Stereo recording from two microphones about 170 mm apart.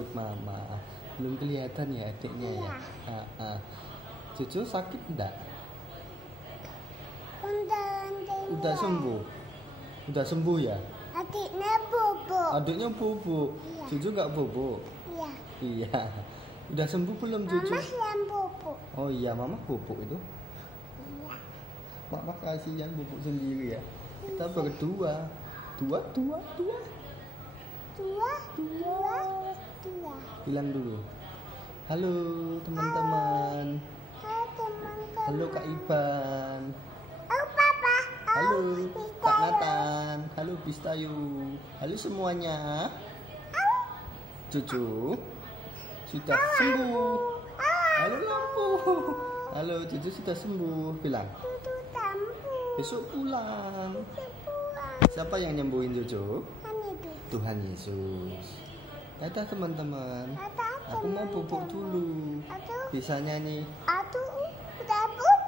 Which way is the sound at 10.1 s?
30° right (ahead or behind).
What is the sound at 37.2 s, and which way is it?
Babbling, centre (ahead or behind).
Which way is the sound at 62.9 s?
30° right (ahead or behind).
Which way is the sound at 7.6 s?
Centre (ahead or behind).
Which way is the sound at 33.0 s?
25° right (ahead or behind).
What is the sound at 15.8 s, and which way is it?
Speech, 30° right (ahead or behind).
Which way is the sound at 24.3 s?
25° right (ahead or behind).